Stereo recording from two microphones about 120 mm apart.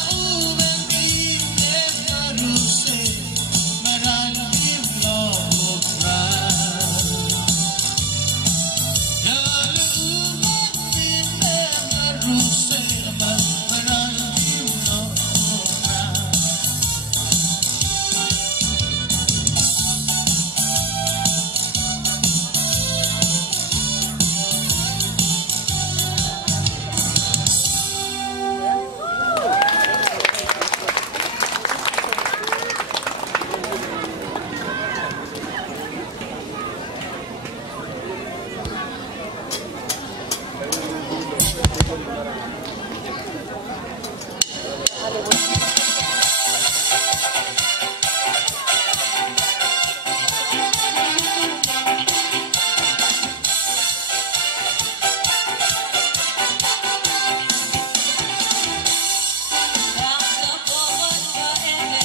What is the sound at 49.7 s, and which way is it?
Music, 40° left (ahead or behind).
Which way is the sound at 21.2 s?
50° right (ahead or behind).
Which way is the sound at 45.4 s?
40° left (ahead or behind).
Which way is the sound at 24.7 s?
50° right (ahead or behind).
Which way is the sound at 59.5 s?
40° left (ahead or behind).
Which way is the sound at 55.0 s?
40° left (ahead or behind).